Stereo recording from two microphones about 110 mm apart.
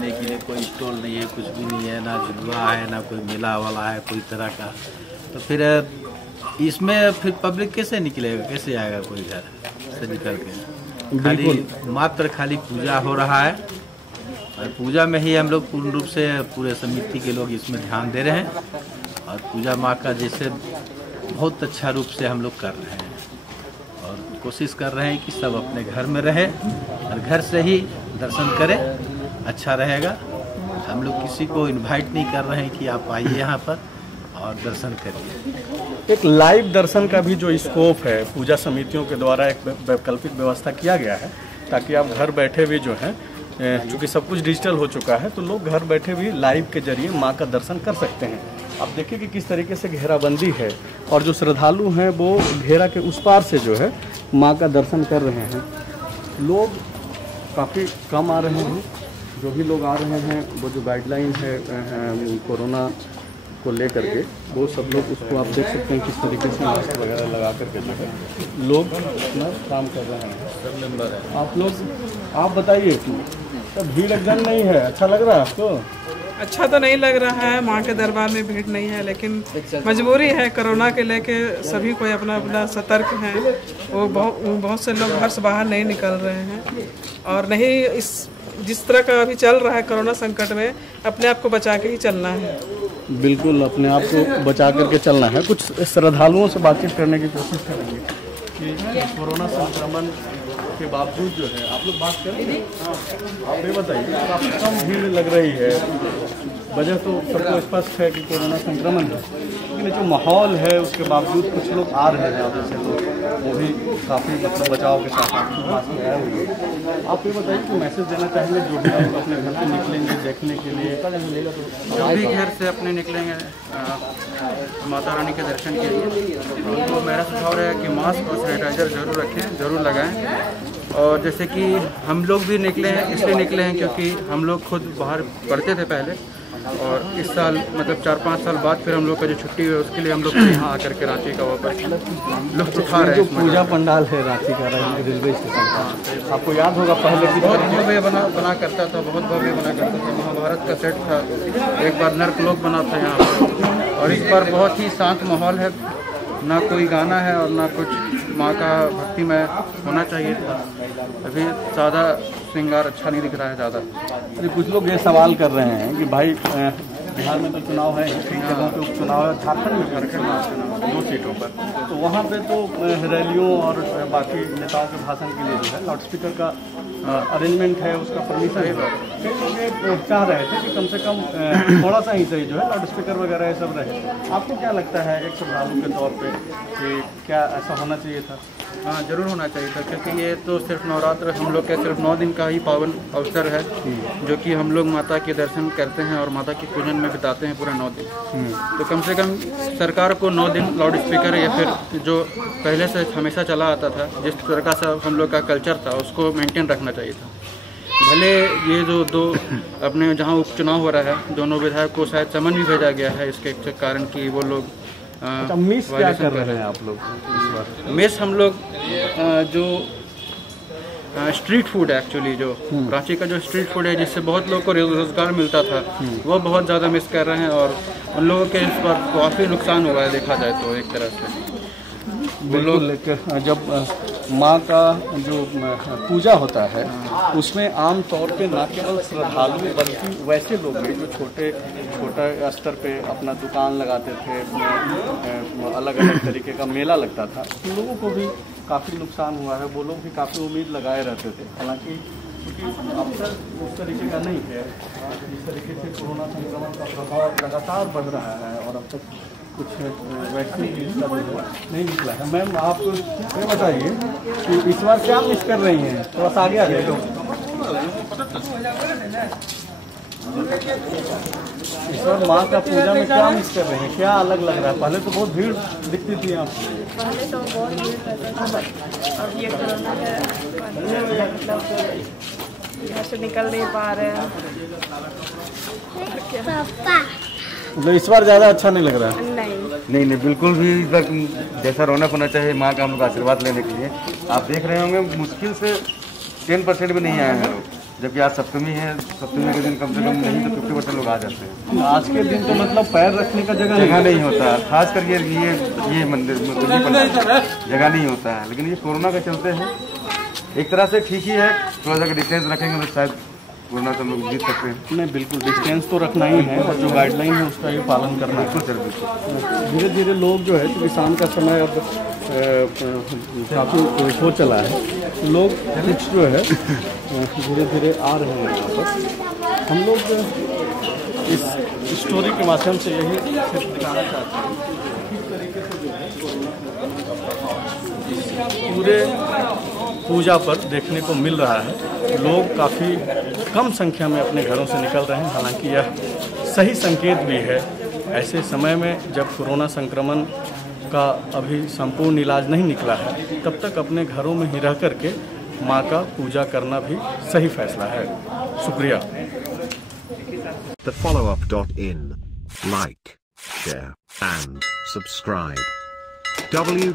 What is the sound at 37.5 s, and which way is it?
Speech, 5° left (ahead or behind).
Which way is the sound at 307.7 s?
15° left (ahead or behind).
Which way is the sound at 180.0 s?
5° right (ahead or behind).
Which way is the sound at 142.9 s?
10° right (ahead or behind).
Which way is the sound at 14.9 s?
5° right (ahead or behind).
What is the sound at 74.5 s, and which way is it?
Speech, 35° left (ahead or behind).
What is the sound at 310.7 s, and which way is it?
Speech, 15° left (ahead or behind).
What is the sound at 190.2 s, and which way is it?
Speech, centre (ahead or behind).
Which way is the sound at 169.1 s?
10° right (ahead or behind).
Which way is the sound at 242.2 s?
10° right (ahead or behind).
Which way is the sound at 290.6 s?
25° left (ahead or behind).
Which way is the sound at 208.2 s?
5° right (ahead or behind).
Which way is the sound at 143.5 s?
30° right (ahead or behind).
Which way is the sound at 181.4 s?
10° right (ahead or behind).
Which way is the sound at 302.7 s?
Centre (ahead or behind).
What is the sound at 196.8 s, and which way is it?
Speech, 5° right (ahead or behind).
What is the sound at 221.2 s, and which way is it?
A man's voice, centre (ahead or behind).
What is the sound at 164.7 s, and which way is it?
Speech, 35° right (ahead or behind).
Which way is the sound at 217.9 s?
Centre (ahead or behind).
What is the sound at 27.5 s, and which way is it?
Speech, 5° right (ahead or behind).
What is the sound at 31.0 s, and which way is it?
Speech, 5° right (ahead or behind).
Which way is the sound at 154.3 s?
10° right (ahead or behind).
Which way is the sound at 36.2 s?
25° left (ahead or behind).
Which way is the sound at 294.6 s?
20° left (ahead or behind).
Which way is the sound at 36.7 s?
15° left (ahead or behind).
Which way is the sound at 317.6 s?
5° left (ahead or behind).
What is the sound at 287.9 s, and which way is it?
A man's voice, 45° right (ahead or behind).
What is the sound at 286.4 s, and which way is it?
A child's voice, centre (ahead or behind).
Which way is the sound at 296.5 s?
15° left (ahead or behind).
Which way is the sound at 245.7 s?
10° right (ahead or behind).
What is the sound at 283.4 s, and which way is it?
A child's voice, centre (ahead or behind).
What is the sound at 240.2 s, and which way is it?
Speech, 10° right (ahead or behind).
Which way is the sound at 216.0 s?
30° right (ahead or behind).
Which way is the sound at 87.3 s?
Centre (ahead or behind).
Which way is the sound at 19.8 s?
5° right (ahead or behind).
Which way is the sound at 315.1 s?
5° right (ahead or behind).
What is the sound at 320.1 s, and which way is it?
Speech, 35° left (ahead or behind).